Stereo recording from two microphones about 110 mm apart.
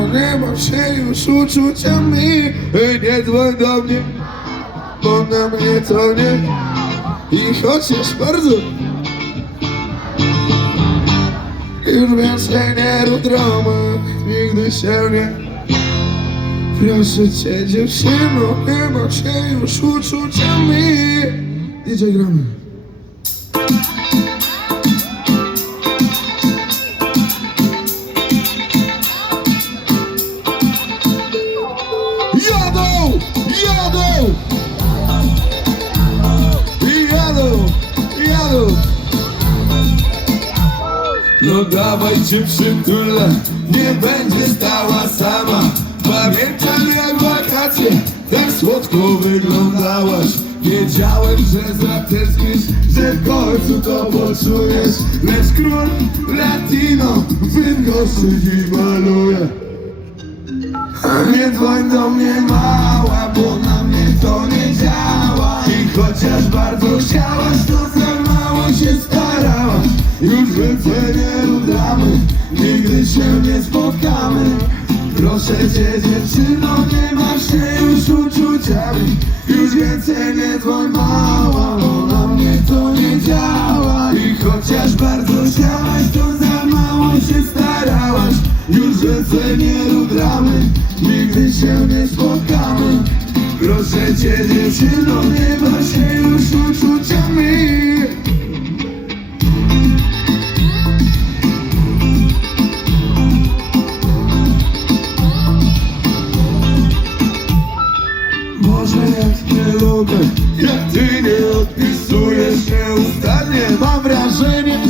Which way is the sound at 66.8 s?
40° left (ahead or behind).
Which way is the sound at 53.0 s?
35° left (ahead or behind).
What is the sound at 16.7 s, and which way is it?
Music, 45° left (ahead or behind).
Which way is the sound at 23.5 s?
45° left (ahead or behind).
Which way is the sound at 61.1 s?
35° left (ahead or behind).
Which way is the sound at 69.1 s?
35° left (ahead or behind).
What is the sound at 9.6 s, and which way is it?
Music, 60° left (ahead or behind).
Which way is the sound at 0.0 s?
50° left (ahead or behind).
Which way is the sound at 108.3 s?
30° left (ahead or behind).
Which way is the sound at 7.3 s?
50° left (ahead or behind).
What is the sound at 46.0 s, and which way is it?
Music, 50° left (ahead or behind).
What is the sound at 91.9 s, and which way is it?
Music, 40° left (ahead or behind).